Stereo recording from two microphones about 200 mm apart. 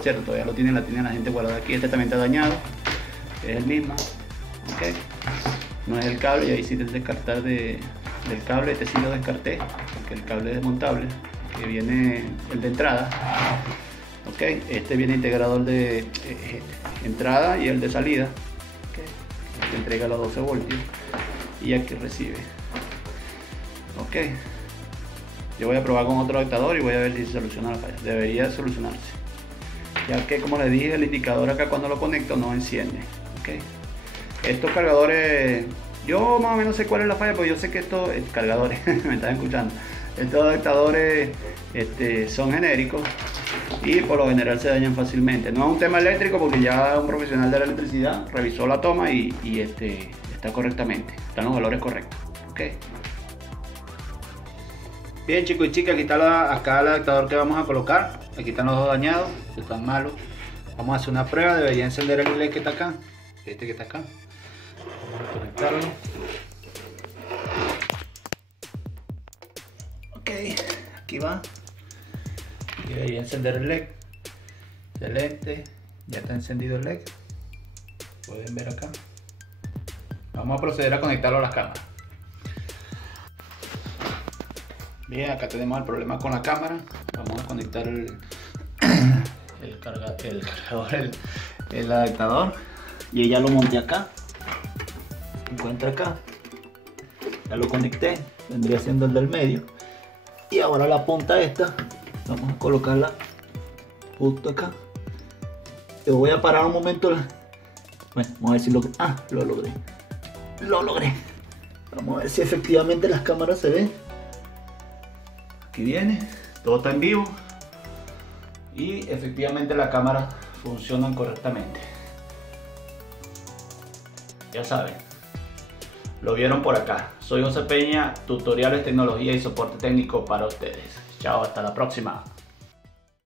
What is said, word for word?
cierto, todavía lo tienen, la tienen la gente guardada aquí. Este también está dañado, es el mismo, ok, no es el cable, y ahí sí descartar de, del cable. Este sí lo descarté porque el cable es desmontable, que viene el de entrada, ok. Este viene integrado el de eh, entrada y el de salida, okay. Este entrega los doce voltios y aquí recibe, ok. Yo voy a probar con otro adaptador y voy a ver si se soluciona la falla. Debería solucionarse, ya que, como les dije, el indicador acá cuando lo conecto no enciende, okay. Estos cargadores, yo más o menos sé cuál es la falla, porque yo sé que estos cargadores, me están escuchando, estos adaptadores este, son genéricos y por lo general se dañan fácilmente. No es un tema eléctrico, porque ya un profesional de la electricidad revisó la toma y, y este, está correctamente, están los valores correctos, okay. Bien, chicos y chicas, aquí está la, acá el adaptador que vamos a colocar. Aquí están los dos dañados, están malos. Vamos a hacer una prueba. Debería encender el relé que está acá, este que está acá. Vamos a conectarlo. Ok, aquí va. Aquí debería encender el L E D. Excelente, ya está encendido el L E D. Pueden ver acá. Vamos a proceder a conectarlo a las cámaras. Bien, acá tenemos el problema con la cámara. Vamos a conectar el, el, carga, el cargador, el, el adaptador. Y ya lo monté acá. Se encuentra acá. Ya lo conecté. Vendría siendo el del medio. Y ahora la punta esta, vamos a colocarla justo acá. Yo voy a parar un momento. Bueno, vamos a ver si lo... Ah, lo logré. Lo logré. Vamos a ver si efectivamente las cámaras se ven. Aquí viene, todo está en vivo y efectivamente las cámaras funcionan correctamente. Ya saben, lo vieron por acá. Soy José Peña, tutoriales, tecnología y soporte técnico para ustedes. Chao, hasta la próxima.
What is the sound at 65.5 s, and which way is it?
Speech, centre (ahead or behind).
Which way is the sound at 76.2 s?
15° left (ahead or behind).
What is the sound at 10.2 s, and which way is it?
Speech, centre (ahead or behind).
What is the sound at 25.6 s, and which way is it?
Speech, centre (ahead or behind).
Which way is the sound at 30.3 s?
5° left (ahead or behind).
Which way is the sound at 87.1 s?
Centre (ahead or behind).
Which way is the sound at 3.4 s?
5° left (ahead or behind).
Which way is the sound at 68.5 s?
Centre (ahead or behind).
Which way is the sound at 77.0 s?
Centre (ahead or behind).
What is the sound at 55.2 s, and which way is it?
Speech, centre (ahead or behind).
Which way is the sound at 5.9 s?
Centre (ahead or behind).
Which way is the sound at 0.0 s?
Centre (ahead or behind).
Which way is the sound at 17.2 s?
5° left (ahead or behind).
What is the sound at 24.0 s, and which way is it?
Music, centre (ahead or behind).